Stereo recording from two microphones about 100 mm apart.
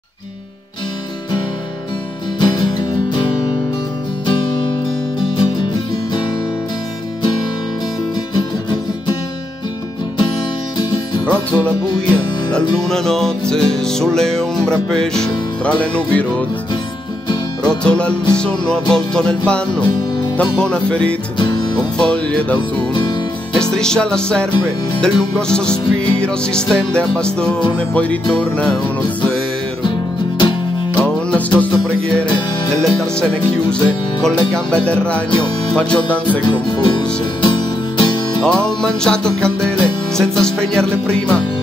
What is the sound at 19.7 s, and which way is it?
Music, 45° left (ahead or behind).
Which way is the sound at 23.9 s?
10° left (ahead or behind).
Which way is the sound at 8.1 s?
45° left (ahead or behind).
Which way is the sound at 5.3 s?
55° left (ahead or behind).